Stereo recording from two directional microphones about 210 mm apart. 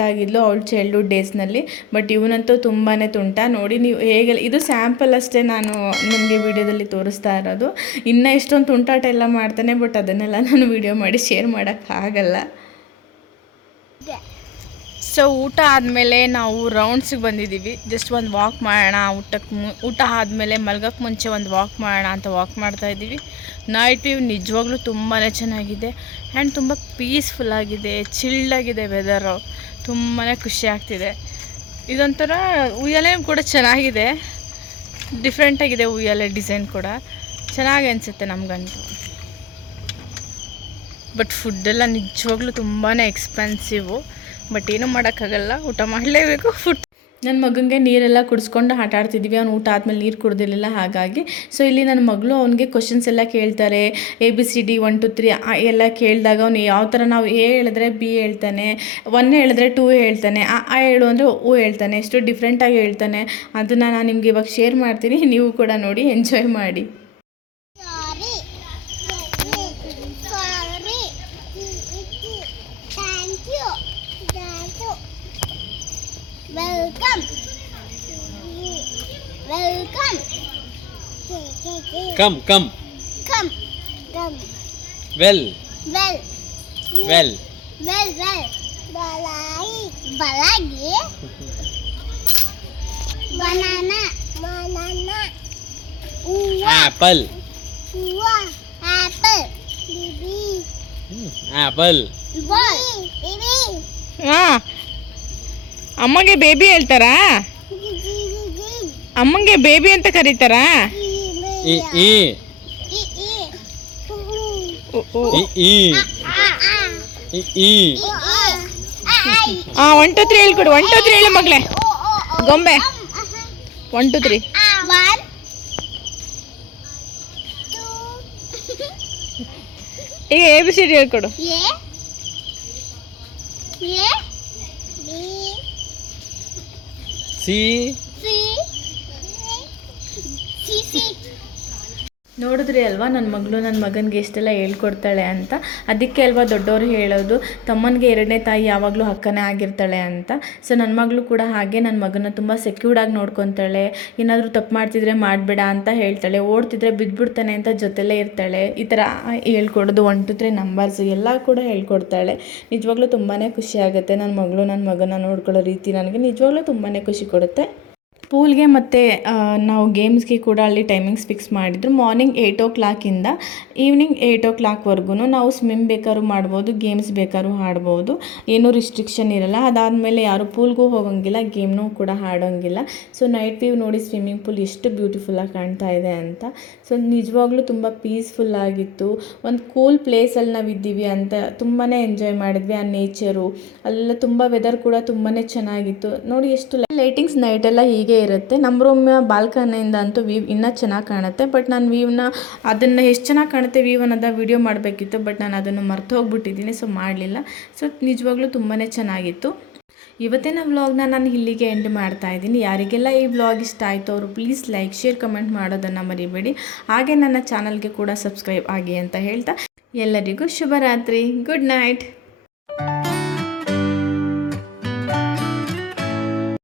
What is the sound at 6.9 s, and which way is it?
A woman's voice, 35° left (ahead or behind).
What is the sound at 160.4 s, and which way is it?
A woman's voice, 25° left (ahead or behind).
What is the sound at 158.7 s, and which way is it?
Speech, 20° left (ahead or behind).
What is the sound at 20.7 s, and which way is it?
Speech, 20° left (ahead or behind).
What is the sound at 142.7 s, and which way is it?
A woman's voice, 15° left (ahead or behind).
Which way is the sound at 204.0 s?
20° left (ahead or behind).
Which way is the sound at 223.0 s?
Centre (ahead or behind).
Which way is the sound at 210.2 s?
20° left (ahead or behind).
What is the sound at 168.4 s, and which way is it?
Speech, 50° left (ahead or behind).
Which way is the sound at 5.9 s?
Centre (ahead or behind).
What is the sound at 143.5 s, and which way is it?
A woman's voice, 25° left (ahead or behind).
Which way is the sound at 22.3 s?
20° left (ahead or behind).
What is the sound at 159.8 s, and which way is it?
A woman's voice, 45° left (ahead or behind).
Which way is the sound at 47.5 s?
25° left (ahead or behind).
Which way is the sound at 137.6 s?
40° right (ahead or behind).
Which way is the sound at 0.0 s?
25° left (ahead or behind).